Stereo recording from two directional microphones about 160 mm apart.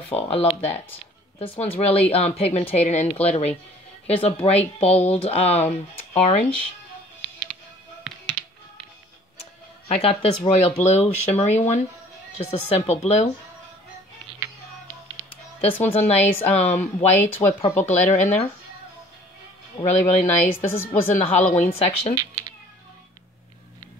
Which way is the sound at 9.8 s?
40° left (ahead or behind).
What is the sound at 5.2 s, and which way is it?
Speech, 40° left (ahead or behind).